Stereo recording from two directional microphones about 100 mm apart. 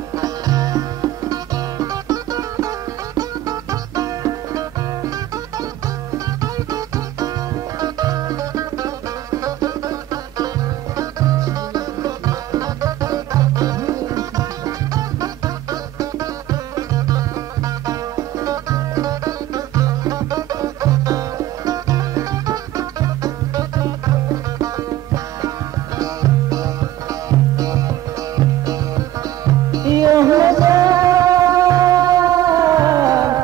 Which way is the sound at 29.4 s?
40° right (ahead or behind).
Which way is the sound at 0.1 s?
40° right (ahead or behind).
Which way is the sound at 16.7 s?
35° right (ahead or behind).